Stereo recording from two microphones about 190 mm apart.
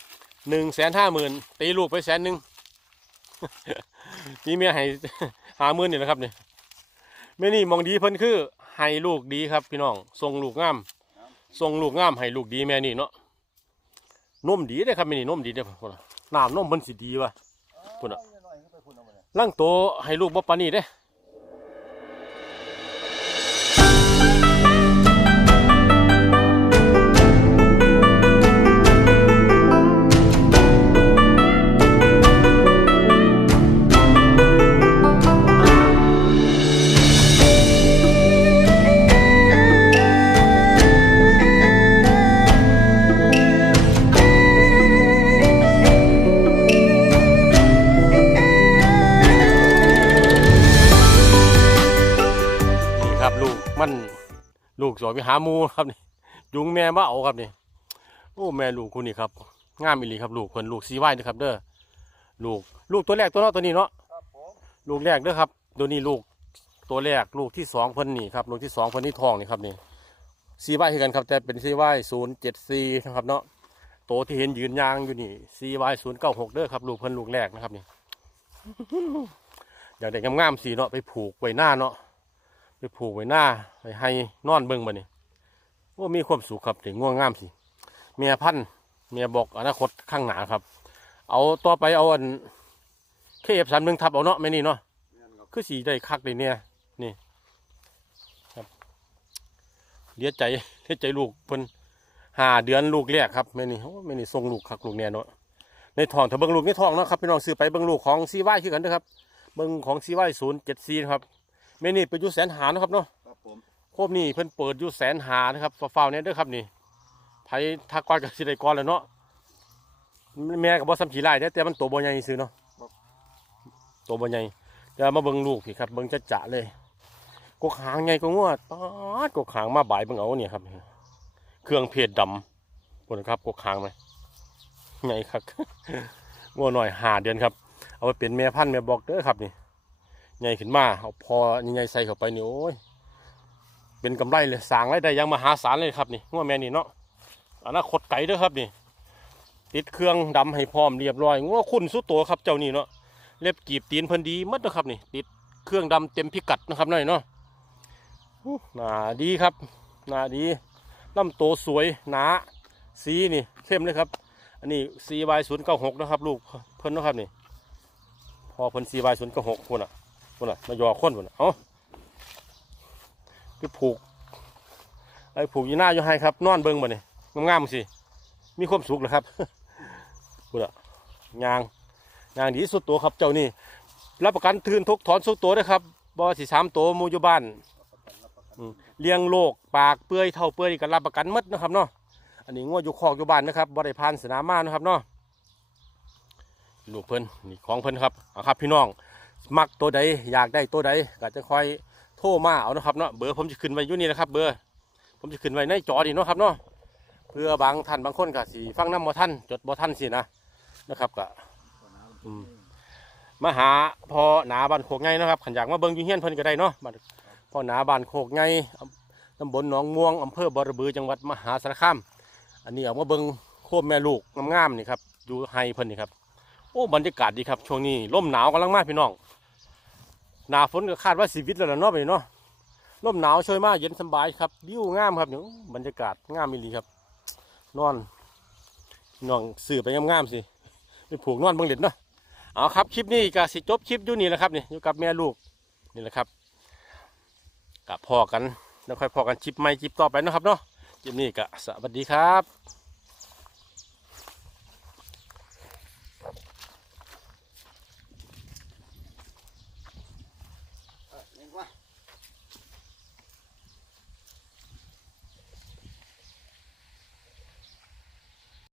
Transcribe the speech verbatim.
หนึ่งแสนห้าหมื่นตีลูกไปแสนหนึ่งมีเมียให้หาหมื่นนี่แหละครับเนี่ยแม่นี่มองดีเพิ่นคือให้ลูกดีครับพี่น้องทรงลูกงามทรงลูกงามให้ลูกดีแม่นี่เนาะนมดีได้ครับแม่นี่นมดีได้พุ่นน้ำนมเพิ่นสิดีวะพุ่นอ่ะล่างโตให้ลูกบ่ปานนี้เด้มันลูกสวยไปหาหมูครับนี่ยุงแม่มาเอาครับนี่โอ้แม่ลูกคุณนี่ครับงามอีหลีครับลูกคนลูกซีไว้นะครับเด้อลูกลูกตัวแรกตัวน้อยตัวนี้เนาะลูกแรกเด้อครับตัวนี้ลูกตัวแรกลูกที่สองเพิ่นนี่ครับลูกที่สองเพิ่นนี่ทองนี่ครับนี่ซีไว้คือกันครับแต่เป็นซีไว้ศูนย์เจ็ดสี่นะครับเนาะโตที่เห็นยืนยางอยู่นี่ซีไว้ศูนย์เก้าหกเด้อครับลูกเพิ่นลูกแรกนะครับนี่อยากได้งามๆสีเนาะไปผูกไว้หน้าเนาะไปผูกไว้หน้าไปให้นอนเบิ่งมาเนี่ยว่ามีความสุขครับถึงง่วงงามสิเมียพันเมียบอกอนาคตข้างหนาครับเอาต่อไปเอาอันเคเอฟสามหนึ่งทับเอาเนาะไม่นี่เนาะคือสีได้คักเลยเนี่ยนี่ครับเลี้ยใจเลี้ยใจลูกเพิ่นห้าเดือนลูกแรกครับไม่นี่โอ้ไม่นี่ทรงลูกคักลูกเนี่ยเนาะในท้องถ้าเบิ่งลูกในท้องเนาะครับพี่น้องซื้อไปเบิ่งลูกของซีไว้คือกันนะครับเบิ่งของซีไว้ศูนย์เจ็ดสี่ครับแม่นี่ไปอยู่แสนหานะครับเนาะครับผมโคบนี่เพิ่นเปิดอยู่แสนหานะครับฟ้าวเนี่ยด้วยครับนี่ไผ่ทักก้อนกับสิได้ก้อนแล้วเนาะแม่กับบอสซัมผีไล่แต่มันโตบ่ใหญ่ซื้อเนาะโตบ่ใหญ่เดี๋ยวมาเบิ่งลูกพี่ครับเบิ่งจะจะเลยกกหางไงก็งวดป๊าดกกหางมาบ่ายเบิ่งเอาเนี่ยครับเครื่องเพชรดำคนครับกกหางไหมไงครับงัวหน่อยหาเดือนครับเอาไปเป็นแม่พันธุ์แม่บอกเด้อครับนี่ใหญ่ขึ้นมาเอาพอใหญ่ใส่เข้าไปนี่โอ้ยเป็นกำไรเลยสร้างรายได้ยังมหาศาลเลยครับนี่งัวแม่นี่เนาะอนาคตไก่ด้วยครับนี่ติดเครื่องดำให้พร้อมเรียบร้อยงัวคุณสุดโตครับเจ้านี่เนาะเล็บกีบตีนเพิ่นดีมัดนะครับนี่ติดเครื่องดำเต็มพิกัดนะครับน้อยเนาะหนาดีครับหนาดีลำโตสวยหนาสีนี่เข้มเลยครับอันนี้ ซี วาย ศูนย์ เก้าหกนะครับลูกเพิ่นนะครับนี่พอเพิ่น ซี วาย ศูนย์ เก้าหกคนอ่ะคนอ่ะมายอข้นคนอ่ะเอาไปผูกไอ้ผูกยีหน้าอยู่ให้ครับนอนเบิ้งมาเนี่ยงามๆสิมีความสุขเหรอครับคนอ่ะยางยางดีสุดตัวครับเจ้านี่รับประกันทืนทุกถอนสุดตัวด้วยครับบอสี่สามตัวมูอยู่บ้านเลี้ยงโรคปากเปื่อยเท่าเปื่อยกันรับประกันมัดนะครับเนาะอันนี้ง้ออยู่คอกอยู่บ้านนะครับบริพานสนามมานะครับเนาะลูกเพิ่นนี่ของเพิ่นครับเอาครับพี่น้องมักตัวใดอยากได้ตัวใดก็จะคอยโทรมาเอานะครับเนาะเบอร์ผมจะขึ้นไว้อยู่นี่นะครับเบอร์ผมจะขึ้นไว้ในจอนี่เนาะครับเนาะเพื่อบางท่านบางคนก็สิฟังน้ำบ่ท่านจดบ่ท่านสินะนะครับก็มาหาพอหนาบ้านโคกไงนะครับขันอยากมาเบิ้งยูเฮียนเพิ่นก็ได้เนาะพอหนาบ้านโคกไงตำบลหนองม่วงอำเภอบ่อระบือจังหวัดมหาสารคามอันนี้เอามาเบิ้งโคบแม่ลูกงามๆนี่ครับอยู่ไฮเพิ่นนี่ครับโอ้บรรยากาศดีครับช่วงนี้ลมหนาวกำลังมากพี่น้องหนาฝนก็คาดว่าชีวิตแล้วเนาะไปเนาะลมหนาวช่วยมากเย็นสบายครับวิวงามครับเนี่ยบรรยากาศงามมิลีครับนอนนอนสื่อไปงามๆสิไปผูกนอนบังเล็ดเนาะเอาครับคลิปนี้ก็สิจบคลิปอยู่นี่แหละครับนี่อยู่กับแม่ลูกนี่แหละครับกับพอกันแล้วค่อยพอกันคลิปใหม่คลิปต่อไปนะครับเนาะคลิปนี้ก็สวัสดีครับ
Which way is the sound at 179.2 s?
25° left (ahead or behind).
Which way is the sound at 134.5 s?
Centre (ahead or behind).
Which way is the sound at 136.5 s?
5° left (ahead or behind).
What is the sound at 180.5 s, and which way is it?
Speech, 10° left (ahead or behind).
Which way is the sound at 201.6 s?
15° left (ahead or behind).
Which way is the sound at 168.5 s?
10° left (ahead or behind).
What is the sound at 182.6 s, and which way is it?
Speech, 25° left (ahead or behind).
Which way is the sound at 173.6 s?
Centre (ahead or behind).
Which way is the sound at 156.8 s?
Centre (ahead or behind).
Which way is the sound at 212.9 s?
Centre (ahead or behind).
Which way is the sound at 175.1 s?
10° left (ahead or behind).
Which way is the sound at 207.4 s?
15° left (ahead or behind).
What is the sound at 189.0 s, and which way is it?
Speech, 10° left (ahead or behind).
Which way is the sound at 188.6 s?
Centre (ahead or behind).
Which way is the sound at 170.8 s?
10° left (ahead or behind).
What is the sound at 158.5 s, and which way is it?
Speech, 10° left (ahead or behind).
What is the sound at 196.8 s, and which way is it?
Speech, 5° left (ahead or behind).